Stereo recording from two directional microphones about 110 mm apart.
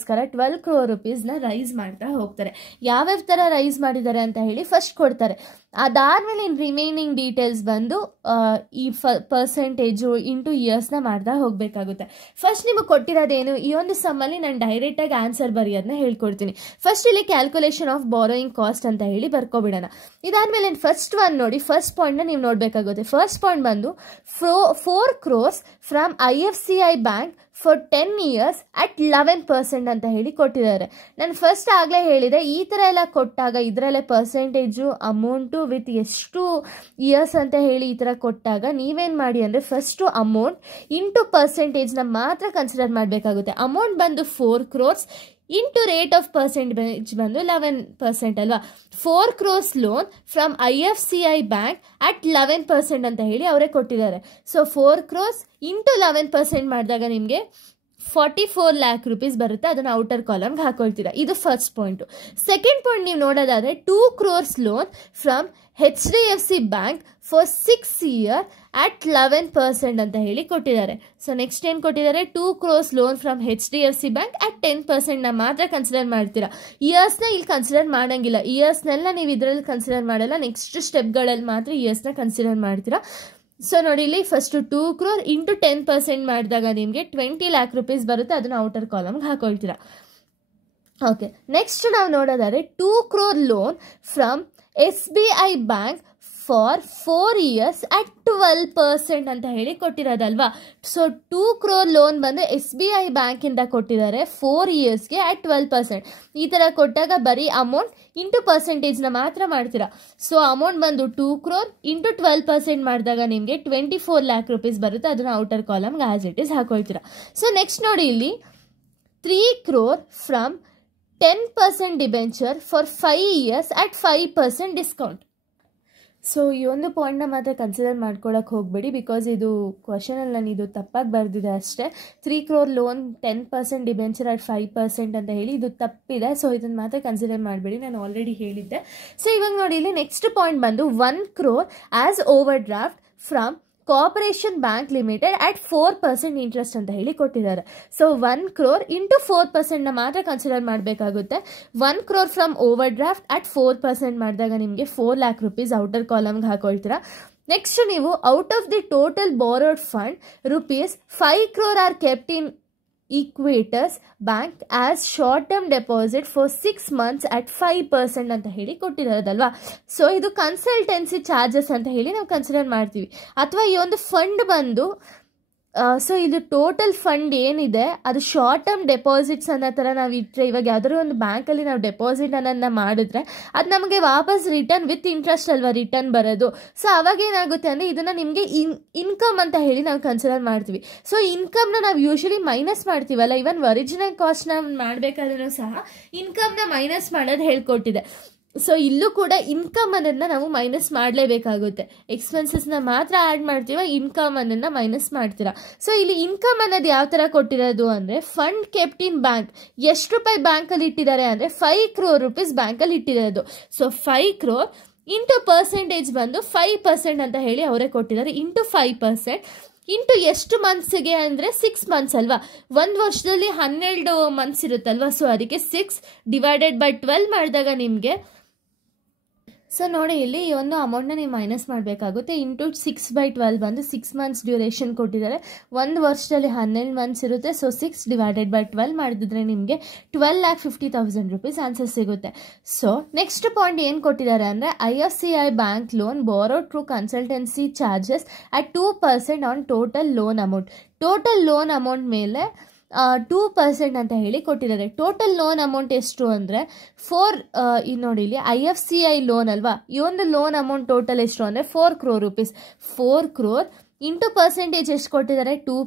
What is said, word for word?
Twelve crore ರುಪೀಸ್ನ rice ಮಾಡ್ತಾ ಹೋಗ್ತಾರೆ. ಯಾವ್ಯಾವ ಥರ ರೈಸ್ ಮಾಡಿದ್ದಾರೆ ಅಂತ ಹೇಳಿ ಫಸ್ಟ್ ಕೊಡ್ತಾರೆ. ಅದಾದಮೇಲೆ ಇನ್ನು ರಿಮೈನಿಂಗ್ ಡೀಟೇಲ್ಸ್ ಬಂದು ಈ ಫ ಪರ್ಸೆಂಟೇಜು ಇಂಟು ಇಯರ್ಸ್ನ ಮಾಡ್ತಾ ಹೋಗಬೇಕಾಗುತ್ತೆ. ಫಸ್ಟ್ ನಿಮಗೆ ಕೊಟ್ಟಿರೋದೇನು, ಈ ಒಂದು ಸಮ್ಮಲ್ಲಿ ನಾನು ಡೈರೆಕ್ಟಾಗಿ ಆನ್ಸರ್ ಬರೆಯೋದನ್ನ ಹೇಳ್ಕೊಡ್ತೀನಿ. ಫಸ್ಟ್ ಇಲ್ಲಿ ಕ್ಯಾಲ್ಕುಲೇಷನ್ ಆಫ್ ಬಾರೋಯಿಂಗ್ ಕಾಸ್ಟ್ ಅಂತ ಹೇಳಿ ಬರ್ಕೊಬಿಡೋಣ. ಇದಾದಮೇಲೆ ಫಸ್ಟ್ ಒನ್ ನೋಡಿ, ಫಸ್ಟ್ ಪಾಯಿಂಟ್ನ ನೀವು ನೋಡಬೇಕಾಗುತ್ತೆ. ಫಸ್ಟ್ ಪಾಯಿಂಟ್ ಬಂದು ಫೋ four crores from I F C I bank for ten years at eleven percent ಅಂತ ಹೇಳಿ ಕೊಟ್ಟಿದ್ದಾರೆ. ನಾನು ಫಸ್ಟ್ ಆಗಲೇ ಹೇಳಿದೆ, ಈ ಥರ ಎಲ್ಲ ಕೊಟ್ಟಾಗ ಇದರಲ್ಲೇ ಪರ್ಸೆಂಟೇಜು ಅಮೌಂಟು ವಿತ್ ಎಷ್ಟು ಇಯರ್ಸ್ ಅಂತ ಹೇಳಿ ಈ ಥರ ಕೊಟ್ಟಾಗ ನೀವೇನು ಮಾಡಿ ಅಂದರೆ ಫಸ್ಟು ಅಮೌಂಟ್ ಇಂಟು ಪರ್ಸೆಂಟೇಜ್ನ ಮಾತ್ರ ಕನ್ಸಿಡರ್ ಮಾಡಬೇಕಾಗುತ್ತೆ. ಅಮೌಂಟ್ ಬಂದು four crores into rate of percentage ಬಂದು ಲೆವೆನ್ ಪರ್ಸೆಂಟ್ ಅಲ್ವಾ. Four crores loan from I F C I bank at eleven percent ಅಂತ ಹೇಳಿ ಅವರೇ ಕೊಟ್ಟಿದ್ದಾರೆ. So four crores into eleven percent ಮಾಡಿದಾಗ ನಿಮಗೆ ಫಾರ್ಟಿ ಫೋರ್ ಲ್ಯಾಕ್ ರುಪೀಸ್ ಬರುತ್ತೆ. ಅದನ್ನು ಔಟರ್ ಕಾಲಮ್ಗೆ ಹಾಕೊಳ್ತೀರಾ. ಇದು ಫಸ್ಟ್ ಪಾಯಿಂಟು. ಸೆಕೆಂಡ್ ಪಾಯಿಂಟ್ ನೀವು ನೋಡೋದಾದರೆ two crores loan from H D F C bank for six year at eleven percent ಅಂತ ಹೇಳಿ ಕೊಟ್ಟಿದ್ದಾರೆ. ಸೊ ನೆಕ್ಸ್ಟ್ ಏನು ಕೊಟ್ಟಿದ್ದಾರೆ, two crores loan from H D F C bank at ten ಪರ್ಸೆಂಟ್ನ ಮಾತ್ರ consider ಮಾಡ್ತೀರಾ. ಇಯರ್ಸ್ನ ಇಲ್ಲಿ ಕನ್ಸಿಡರ್ ಮಾಡೋಂಗಿಲ್ಲ. ಇಯರ್ಸ್ನೆಲ್ಲ ನೀವು ಇದರಲ್ಲಿ ಕನ್ಸಿಡರ್ ಮಾಡಲ್ಲ. ನೆಕ್ಸ್ಟ್ ಸ್ಟೆಪ್ಗಳಲ್ಲಿ ಮಾತ್ರ ಇಯರ್ಸ್ನ ಕನ್ಸಿಡರ್ ಮಾಡ್ತೀರಾ. ಸೊ ನೋಡಿ ಇಲ್ಲಿ first two crore into ten percent ಮಾಡಿದಾಗ ನಿಮಗೆ ಟ್ವೆಂಟಿ ಲ್ಯಾಕ್ ರುಪೀಸ್ ಬರುತ್ತೆ. ಅದನ್ನು ಔಟರ್ ಕಾಲಮ್ಗೆ ಹಾಕೊಳ್ತೀರಾ. ಓಕೆ, ನೆಕ್ಸ್ಟ್ ನಾವು ನೋಡೋದಾದರೆ two crore loan from S B I bank for four years at twelve percent ಅಂತ ಹೇಳಿ ಕೊಟ್ಟಿರೋದಲ್ವಾ. ಸೊ ಟೂ ಕ್ರೋರ್ ಲೋನ್ ಬಂದು ಎಸ್ ಬಿ ಐ ಬ್ಯಾಂಕಿಂದ ಕೊಟ್ಟಿದ್ದಾರೆ ಫೋರ್ ಇಯರ್ಸ್ಗೆ ಅಟ್ ಟ್ವೆಲ್ ಪರ್ಸೆಂಟ್. ಈ ಥರ ಕೊಟ್ಟಾಗ ಬರೀ ಅಮೌಂಟ್ ಇಂಟು ಪರ್ಸೆಂಟೇಜ್ನ ಮಾತ್ರ ಮಾಡ್ತೀರಾ. ಸೊ ಅಮೌಂಟ್ ಬಂದು two crore into twelve percent ಮಾಡಿದಾಗ ನಿಮಗೆ ಟ್ವೆಂಟಿ ಫೋರ್ ಲ್ಯಾಕ್ ರುಪೀಸ್ ಬರುತ್ತೆ. ಅದನ್ನು outer ಕಾಲಮ್ಗೆ as it is ಹಾಕೊಳ್ತೀರಾ. So next ನೋಡಿ ಇಲ್ಲಿ three crore from ten percent debenture for five years at five percent discount. So ಈ ಒಂದು ಪಾಯಿಂಟ್ನ ಮಾತ್ರ ಕನ್ಸಿಡರ್ ಮಾಡ್ಕೊಳಕ್ಕೆ ಹೋಗಬೇಡಿ, ಬಿಕಾಸ್ ಇದು ಕ್ವಶನಲ್ಲಿ ನಾನು ಇದು ತಪ್ಪಾಗಿ ಬರೆದಿದೆ ಅಷ್ಟೇ. Three crore loan ten percent debenture at five percent ಅಂತ ಹೇಳಿ ಇದು ತಪ್ಪಿದೆ. ಸೊ ಇದನ್ನು ಮಾತ್ರ ಕನ್ಸಿಡರ್ ಮಾಡಬೇಡಿ, ನಾನು ಆಲ್ರೆಡಿ ಹೇಳಿದ್ದೆ. ಸೊ ಇವಾಗ ನೋಡಿ ಇಲ್ಲಿ ನೆಕ್ಸ್ಟ್ ಪಾಯಿಂಟ್ ಬಂದು one crore as over draft from corporation bank limited at four percent interest ಅಂತ ಹೇಳಿ ಕೊಟ್ಟಿದ್ದಾರೆ. So one crore into four ಪರ್ಸೆಂಟ್ನ ಮಾತ್ರ ಕನ್ಸಿಡರ್ ಮಾಡಬೇಕಾಗುತ್ತೆ. One crore from over draft at four percent ಮಾಡಿದಾಗ ನಿಮಗೆ four lac rupees outer ಕಾಲಮ್ಗೆ ಹಾಕೊಳ್ತೀರಾ. Next ನೀವು out of the total borrowed fund rupees five crore are kept in ಈಕ್ವೇಟರ್ಸ್ bank as short term deposit for six months at five percent ಅಂತ ಹೇಳಿ ಕೊಟ್ಟಿರೋದಲ್ವಾ. So ಇದು consultancy charges ಅಂತ ಹೇಳಿ ನಾವು consider ಮಾಡ್ತೀವಿ. ಅಥವಾ ಈ ಒಂದು ಫಂಡ್ ಬಂದು ಸೊ ಇದು ಟೋಟಲ್ ಫಂಡ್ ಏನಿದೆ ಅದು ಶಾರ್ಟ್ ಟರ್ಮ್ ಡೆಪಾಸಿಟ್ಸ್ ಅನ್ನೋ ಥರ ನಾವು ಇಟ್ಟರೆ, ಇವಾಗ ಯಾವುದಾದ್ರು ಒಂದು ಬ್ಯಾಂಕಲ್ಲಿ ನಾವು ಡೆಪಾಸಿಟ್ ಅನ್ನೋದನ್ನ ಮಾಡಿದ್ರೆ ಅದು ನಮಗೆ ವಾಪಸ್ ರಿಟರ್ನ್ ವಿತ್ ಇಂಟ್ರೆಸ್ಟ್ ಅಲ್ವಾ ರಿಟರ್ನ್ ಬರೋದು. ಸೊ ಅವಾಗ ಏನಾಗುತ್ತೆ ಅಂದರೆ ಇದನ್ನು ನಿಮಗೆ ಇನ್ ಇನ್ಕಮ್ ಅಂತ ಹೇಳಿ ನಾವು ಕನ್ಸಿಡರ್ ಮಾಡ್ತೀವಿ. ಸೊ ಇನ್ಕಮ್ನ ನಾವು ಯೂಶ್ವಲಿ ಮೈನಸ್ ಮಾಡ್ತೀವಲ್ಲ, ಇವನ್ ಒರಿಜಿನಲ್ ಕಾಸ್ಟ್ನ ಮಾಡಬೇಕಾದ್ರೂ ಸಹ ಇನ್ಕಮ್ನ ಮೈನಸ್ ಮಾಡೋದು ಹೇಳ್ಕೊಟ್ಟಿದೆ. ಸೊ ಇಲ್ಲೂ ಕೂಡ ಇನ್ಕಮ್ ಅನ್ನೋದನ್ನ ನಾವು ಮೈನಸ್ ಮಾಡಲೇಬೇಕಾಗುತ್ತೆ. ಎಕ್ಸ್ಪೆನ್ಸಸ್ನ ಮಾತ್ರ ಆ್ಯಡ್ ಮಾಡ್ತೀವ, ಇನ್ಕಮ್ ಅನ್ನೋದನ್ನ ಮೈನಸ್ ಮಾಡ್ತೀರಾ. ಸೊ ಇಲ್ಲಿ ಇನ್ಕಮ್ ಅನ್ನೋದು ಯಾವ ಥರ ಕೊಟ್ಟಿರೋದು ಅಂದರೆ ಫಂಡ್ ಕೆಪ್ಟ್ ಇನ್ ಬ್ಯಾಂಕ್, ಎಷ್ಟು ರೂಪಾಯಿ ಬ್ಯಾಂಕಲ್ಲಿ ಇಟ್ಟಿದ್ದಾರೆ ಅಂದರೆ ಫೈವ್ ಕ್ರೋರ್ ರುಪೀಸ್ ಬ್ಯಾಂಕಲ್ಲಿ ಇಟ್ಟಿರೋದು. So five crore into percentage ಬಂದು ಫೈವ್ ಪರ್ಸೆಂಟ್ ಅಂತ ಹೇಳಿ ಅವರೇ ಕೊಟ್ಟಿದ್ದಾರೆ. ಇಂಟು ಫೈವ್ ಪರ್ಸೆಂಟ್ ಇಂಟು ಎಷ್ಟು ಮಂತ್ಸ್ಗೆ ಅಂದರೆ ಸಿಕ್ಸ್ ಮಂತ್ಸ್ ಅಲ್ವಾ. ಒಂದು ವರ್ಷದಲ್ಲಿ ಹನ್ನೆರಡು ಮಂತ್ಸ್ ಇರುತ್ತಲ್ವ. ಸೊ ಅದಕ್ಕೆ ಸಿಕ್ಸ್ ಡಿವೈಡೆಡ್ ಬೈ ಟ್ವೆಲ್ ಮಾಡಿದಾಗ ನಿಮಗೆ ಸೊ ನೋಡಿ ಇಲ್ಲಿ ಈ ಒಂದು ಅಮೌಂಟ್ನ ನೀವು ಮೈನಸ್ ಮಾಡಬೇಕಾಗುತ್ತೆ. ಇಂಟು ಸಿಕ್ಸ್ ಬೈ ಟ್ವೆಲ್ ಬಂದು ಸಿಕ್ಸ್ ಮಂತ್ಸ್ ಡ್ಯೂರೇಷನ್ ಕೊಟ್ಟಿದ್ದಾರೆ. ಒಂದು ವರ್ಷದಲ್ಲಿ ಹನ್ನೆರಡು ಮಂತ್ಸ್ ಇರುತ್ತೆ. So six divided by twelve ಮಾಡಿದ್ರೆ ನಿಮಗೆ twelve lac fifty thousand rupees answer ಸಿಗುತ್ತೆ. ಸೊ ನೆಕ್ಸ್ಟ್ ಪಾಯಿಂಟ್ ಏನು ಕೊಟ್ಟಿದ್ದಾರೆ ಅಂದರೆ I F C I bank loan ಬಾರೋ true consultancy charges at two percent on total loan amount. Total loan amount ಮೇಲೆ two percent ಅಂತ ಹೇಳಿ ಕೊಟ್ಟಿದ್ದಾರೆ. ಟೋಟಲ್ ಲೋನ್ ಅಮೌಂಟ್ ಎಷ್ಟು ಅಂದರೆ ಫೋರ್ ಈ ನೋಡಿ ಇಲ್ಲಿ I F C I loan ಅಲ್ವಾ, ಈ ಒಂದು ಲೋನ್ ಅಮೌಂಟ್ ಟೋಟಲ್ ಎಷ್ಟು ಅಂದರೆ four crore rupees. Four crore into percentage ಎಷ್ಟು ಕೊಟ್ಟಿದ್ದಾರೆ ಟೂ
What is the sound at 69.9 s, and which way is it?
A woman's voice, 55° right (ahead or behind).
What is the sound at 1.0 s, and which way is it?
A woman's voice, 45° right (ahead or behind).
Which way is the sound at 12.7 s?
30° right (ahead or behind).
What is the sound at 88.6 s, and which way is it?
A woman's voice, 45° right (ahead or behind).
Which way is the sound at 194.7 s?
60° right (ahead or behind).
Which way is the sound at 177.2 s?
30° right (ahead or behind).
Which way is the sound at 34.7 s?
20° right (ahead or behind).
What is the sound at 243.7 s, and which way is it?
A woman's voice, 35° right (ahead or behind).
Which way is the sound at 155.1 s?
35° right (ahead or behind).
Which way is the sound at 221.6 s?
45° right (ahead or behind).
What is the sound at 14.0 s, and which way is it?
A woman's voice, 45° right (ahead or behind).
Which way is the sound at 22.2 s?
35° right (ahead or behind).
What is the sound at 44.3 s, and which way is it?
A woman's voice, 50° right (ahead or behind).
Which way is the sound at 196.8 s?
90° right.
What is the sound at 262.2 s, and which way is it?
A woman's voice, 35° right (ahead or behind).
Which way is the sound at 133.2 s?
35° right (ahead or behind).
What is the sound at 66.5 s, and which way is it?
A woman's voice, 40° right (ahead or behind).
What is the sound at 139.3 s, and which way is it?
A woman's voice, 35° right (ahead or behind).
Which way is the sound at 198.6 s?
45° right (ahead or behind).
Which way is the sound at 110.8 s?
45° right (ahead or behind).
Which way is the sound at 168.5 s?
45° right (ahead or behind).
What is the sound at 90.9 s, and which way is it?
A woman's voice, 40° right (ahead or behind).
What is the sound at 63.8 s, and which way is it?
A woman's voice, 30° right (ahead or behind).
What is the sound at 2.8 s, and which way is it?
A woman's voice, 40° right (ahead or behind).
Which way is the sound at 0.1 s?
25° right (ahead or behind).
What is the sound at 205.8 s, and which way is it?
A woman's voice, 30° right (ahead or behind).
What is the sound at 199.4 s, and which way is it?
A woman's voice, 40° right (ahead or behind).